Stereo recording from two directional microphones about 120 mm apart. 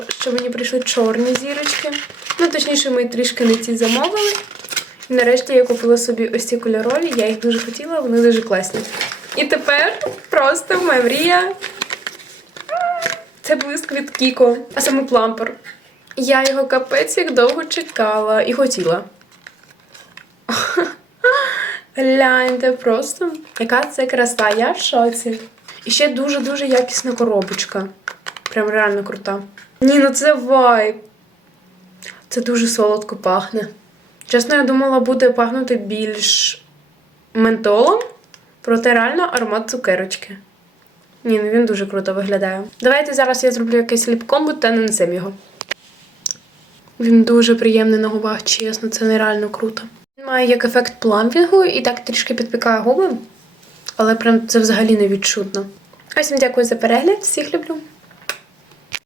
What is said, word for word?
що мені прийшли чорні зірочки. Ну, точніше, ми трішки не ці замовили. І нарешті я купила собі ось ці кольорові, я їх дуже хотіла, вони дуже класні. І тепер просто моя мрія. Це блиск від Кіко, а саме плампер. Я його капець як довго чекала і хотіла. Гляньте просто, яка це краса, я в шоці. І ще дуже-дуже якісна коробочка. Прям реально крута. Ні, ну це вайб. Це дуже солодко пахне. Чесно, я думала, буде пахнути більш ментолом, проте реально аромат цукерочки. Ні, ну він дуже круто виглядає. Давайте зараз я зроблю якийсь ліп-комбо та нанесем його. Він дуже приємний на губах, чесно, це нереально круто. Він має як ефект плампінгу і так трішки підпікає губи, але прям це взагалі не відчутно. Ось вам дякую за перегляд, всіх люблю.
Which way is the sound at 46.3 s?
45° left (ahead or behind).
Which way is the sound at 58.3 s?
35° left (ahead or behind).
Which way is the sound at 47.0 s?
25° left (ahead or behind).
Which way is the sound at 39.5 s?
15° left (ahead or behind).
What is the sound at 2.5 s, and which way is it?
Speech, 15° left (ahead or behind).